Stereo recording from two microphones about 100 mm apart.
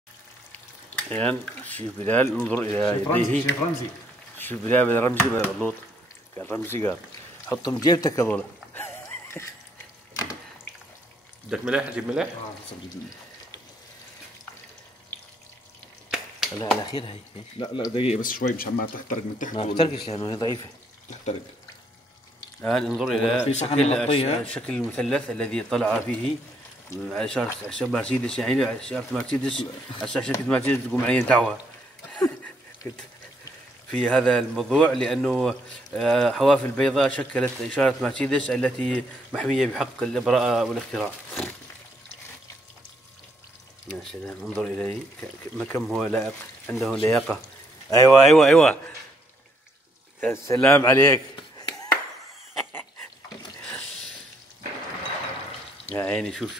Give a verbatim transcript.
الآن الشيف بلال انظر إلى يديه. شيف رمزي الشيف بلال رمزي بلوط قال رمزي قال حطهم جيبتك هذولا. بدك ملح؟ اجيب ملح؟ اه خليها على اخيرها هي. لا لا دقيقة بس شوي مش عم تحترق من تحت. ما تحترقش لأنه هي ضعيفة. تحترق. الآن انظر إلى شكل الشكل المثلث الذي طلع فيه على شارة مرسيدس، يعني على شارة مرسيدس هسه شركة مرسيدس تقوم علي دعوة في هذا الموضوع، لأنه حواف البيضاء شكلت إشارة مرسيدس التي محمية بحق الإبراء والاختراع. يا سلام انظر إليه كم هو لائق، عنده لياقة. أيوة أيوة أيوة السلام عليك يا عيني. شوف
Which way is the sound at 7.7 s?
40° left (ahead or behind).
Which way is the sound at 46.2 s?
25° left (ahead or behind).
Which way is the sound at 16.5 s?
55° left (ahead or behind).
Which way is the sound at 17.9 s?
90° left.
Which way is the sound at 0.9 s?
15° left (ahead or behind).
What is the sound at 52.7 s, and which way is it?
Dog, 20° left (ahead or behind).